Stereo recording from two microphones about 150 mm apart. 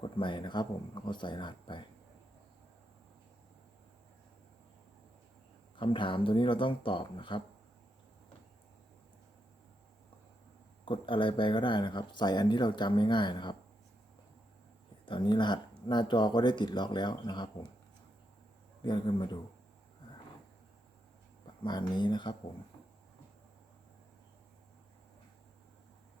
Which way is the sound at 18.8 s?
30° left (ahead or behind).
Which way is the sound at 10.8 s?
35° left (ahead or behind).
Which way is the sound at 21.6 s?
30° left (ahead or behind).